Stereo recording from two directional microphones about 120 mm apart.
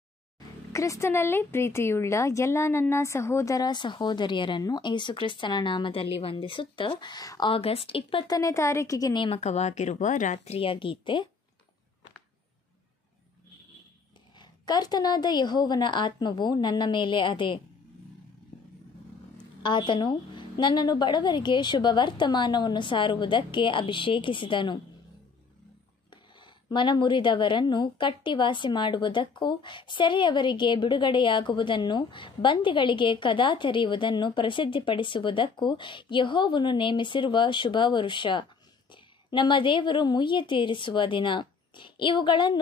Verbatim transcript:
ಕ್ರಿಸ್ತನಲ್ಲಿ ಪ್ರೀತಿಯುಳ್ಳ ಎಲ್ಲ ನನ್ನ ಸಹೋದರ ಸಹೋದರಿಯರನ್ನು ಯೇಸುಕ್ರಿಸ್ತನ ನಾಮದಲ್ಲಿ ವಂದಿಸುತ್ತಾ ಆಗಸ್ಟ್ ಇಪ್ಪತ್ತನೇ ತಾರೀಕಿಗೆ ನೇಮಕವಾಗಿರುವ ರಾತ್ರಿಯ ಗೀತೆ. ಕರ್ತನಾದ ಯೆಹೋವನ ಆತ್ಮವು ನನ್ನ ಮೇಲೆ ಅದೆ. ಆತನು ನನ್ನನ್ನು ಬಡವರಿಗೆ ಶುಭ ವರ್ತಮಾನವನ್ನು ಸಾರುವುದಕ್ಕೆ ಅಭಿಷೇಕಿಸಿದನು. ಮನಮುರಿದವರನ್ನು ಕಟ್ಟಿ ವಾಸಿ ಮಾಡುವುದಕ್ಕೂ, ಸೆರೆಯವರಿಗೆ ಬಿಡುಗಡೆಯಾಗುವುದನ್ನು, ಬಂದಿಗಳಿಗೆ ಕದಾ ತೆರೆಯುವುದನ್ನು ಪ್ರಸಿದ್ಧಿಪಡಿಸುವುದಕ್ಕೂ ಯೆಹೋವನು ನೇಮಿಸಿರುವ ಶುಭ ವರುಷ, ನಮ್ಮ ದೇವರು ಮುಯ್ಯಿ ತೀರಿಸುವ ದಿನ. ಇವುಗಳನ್ನು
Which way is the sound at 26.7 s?
40° left (ahead or behind).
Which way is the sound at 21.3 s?
40° left (ahead or behind).